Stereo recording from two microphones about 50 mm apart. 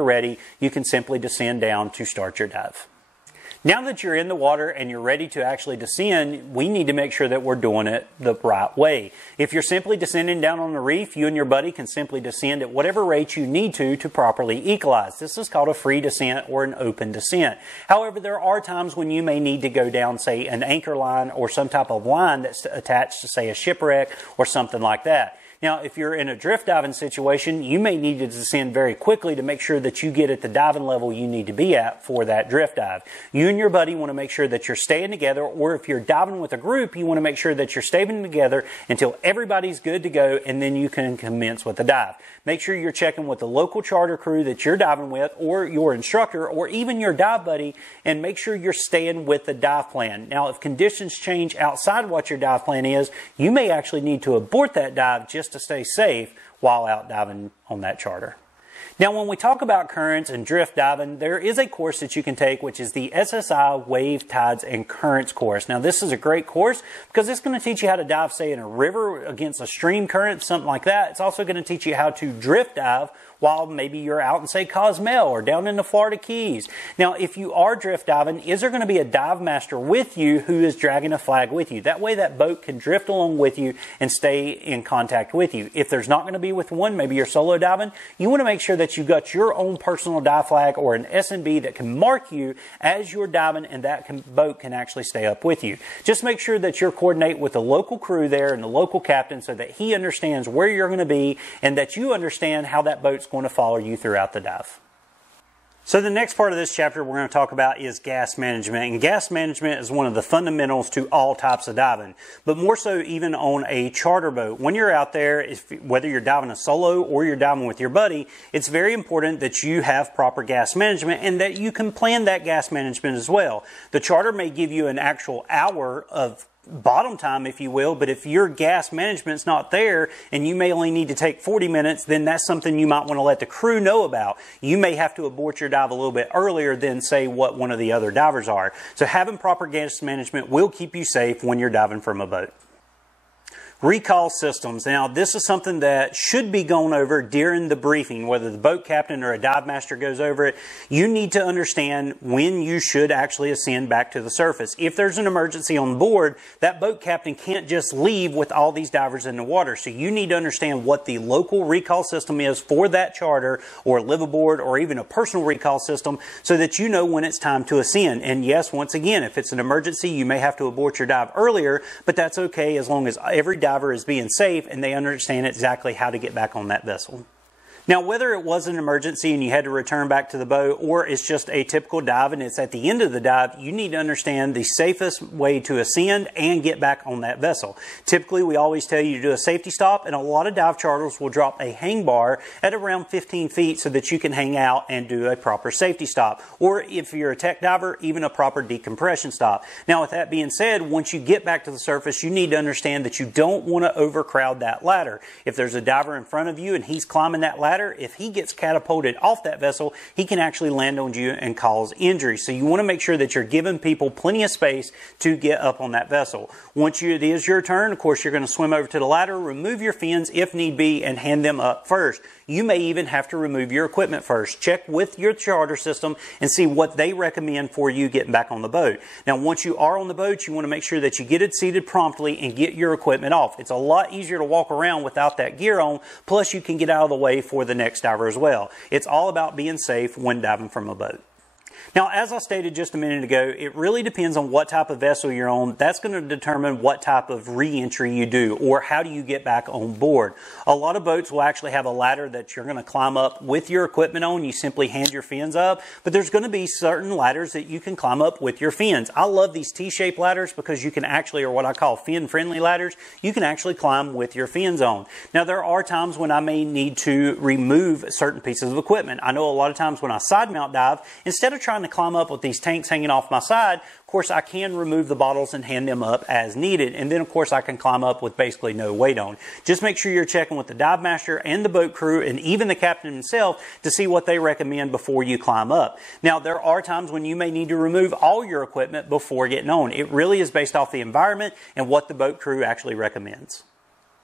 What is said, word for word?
ready, you can simply descend down to start your dive. Now that you're in the water and you're ready to actually descend, we need to make sure that we're doing it the right way. If you're simply descending down on the reef, you and your buddy can simply descend at whatever rate you need to to properly equalize. This is called a free descent or an open descent. However, there are times when you may need to go down, say, an anchor line or some type of line that's attached to, say, a shipwreck or something like that. Now, if you're in a drift diving situation, you may need to descend very quickly to make sure that you get at the diving level you need to be at for that drift dive. You and your buddy want to make sure that you're staying together, or if you're diving with a group, you want to make sure that you're staying together until everybody's good to go, and then you can commence with the dive. Make sure you're checking with the local charter crew that you're diving with, or your instructor, or even your dive buddy, and make sure you're staying with the dive plan. Now, if conditions change outside what your dive plan is, you may actually need to abort that dive just to stay safe while out diving on that charter. Now, when we talk about currents and drift diving, there is a course that you can take, which is the S S I Wave, Tides, and Currents course. Now, this is a great course because it's going to teach you how to dive, say, in a river against a stream current, something like that. It's also going to teach you how to drift dive while maybe you're out in, say, Cozumel or down in the Florida Keys. Now, if you are drift diving, is there going to be a dive master with you who is dragging a flag with you? That way that boat can drift along with you and stay in contact with you. If there's not going to be with one, maybe you're solo diving, you want to make sure that you've got your own personal dive flag or an S and B that can mark you as you're diving, and that can, boat can actually stay up with you. Just make sure that you're coordinate with the local crew there and the local captain so that he understands where you're going to be and that you understand how that boat's going to follow you throughout the dive. So the next part of this chapter we're going to talk about is gas management. And gas management is one of the fundamentals to all types of diving, but more so even on a charter boat. When you're out there, if, whether you're diving a solo or you're diving with your buddy, it's very important that you have proper gas management and that you can plan that gas management as well. The charter may give you an actual hour of bottom time, if you will, but if your gas management's not there and you may only need to take forty minutes, then that's something you might want to let the crew know about. You may have to abort your dive a little bit earlier than, say, what one of the other divers are. So having proper gas management will keep you safe when you're diving from a boat. Recall systems. Now, this is something that should be gone over during the briefing, whether the boat captain or a dive master goes over it. You need to understand when you should actually ascend back to the surface. If there's an emergency on board, that boat captain can't just leave with all these divers in the water. So you need to understand what the local recall system is for that charter or live aboard or even a personal recall system so that you know when it's time to ascend. And yes, once again, if it's an emergency, you may have to abort your dive earlier, but that's okay as long as every diver is being safe and they understand exactly how to get back on that vessel. Now, whether it was an emergency and you had to return back to the boat or it's just a typical dive and it's at the end of the dive, you need to understand the safest way to ascend and get back on that vessel. Typically, we always tell you to do a safety stop, and a lot of dive charters will drop a hang bar at around fifteen feet so that you can hang out and do a proper safety stop. Or if you're a tech diver, even a proper decompression stop. Now, with that being said, once you get back to the surface, you need to understand that you don't want to overcrowd that ladder. If there's a diver in front of you and he's climbing that ladder, if he gets catapulted off that vessel, he can actually land on you and cause injury. So you want to make sure that you're giving people plenty of space to get up on that vessel. Once you, it is your turn, of course, you're going to swim over to the ladder, remove your fins if need be, and hand them up first. You may even have to remove your equipment first. Check with your charter system and see what they recommend for you getting back on the boat. Now, once you are on the boat, you want to make sure that you get it seated promptly and get your equipment off. It's a lot easier to walk around without that gear on, plus you can get out of the way for the next diver as well. It's all about being safe when diving from a boat. Now, as I stated just a minute ago, it really depends on what type of vessel you're on. That's going to determine what type of re-entry you do or how do you get back on board. A lot of boats will actually have a ladder that you're going to climb up with your equipment on. You simply hand your fins up, but there's going to be certain ladders that you can climb up with your fins. I love these T-shaped ladders because you can actually, or what I call fin-friendly ladders, you can actually climb with your fins on. Now, there are times when I may need to remove certain pieces of equipment. I know a lot of times when I side mount dive, instead of trying to climb up with these tanks hanging off my side, of course I can remove the bottles and hand them up as needed, and then of course I can climb up with basically no weight on. Just make sure you're checking with the dive master and the boat crew and even the captain himself to see what they recommend before you climb up. Now, there are times when you may need to remove all your equipment before getting on. It really is based off the environment and what the boat crew actually recommends.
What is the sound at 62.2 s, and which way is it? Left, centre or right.
Speech, right.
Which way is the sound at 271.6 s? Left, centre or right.
Centre.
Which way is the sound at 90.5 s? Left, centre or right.
Right.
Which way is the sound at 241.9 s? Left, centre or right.
Centre.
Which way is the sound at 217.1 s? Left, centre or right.
Right.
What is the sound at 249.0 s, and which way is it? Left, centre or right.
Speech, centre.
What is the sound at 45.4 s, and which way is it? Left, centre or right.
Speech, right.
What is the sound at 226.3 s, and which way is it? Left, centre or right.
Speech, centre.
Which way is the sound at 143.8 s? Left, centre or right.
Centre.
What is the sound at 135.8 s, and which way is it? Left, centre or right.
Speech, centre.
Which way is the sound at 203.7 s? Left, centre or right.
Centre.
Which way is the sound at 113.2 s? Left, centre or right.
Centre.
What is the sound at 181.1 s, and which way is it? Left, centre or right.
Speech, centre.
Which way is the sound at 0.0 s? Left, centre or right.
Right.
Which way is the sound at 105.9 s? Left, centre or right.
Centre.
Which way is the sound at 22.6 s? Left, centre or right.
Right.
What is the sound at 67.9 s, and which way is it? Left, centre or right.
Speech, right.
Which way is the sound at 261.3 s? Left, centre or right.
Centre.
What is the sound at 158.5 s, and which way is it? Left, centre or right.
Speech, centre.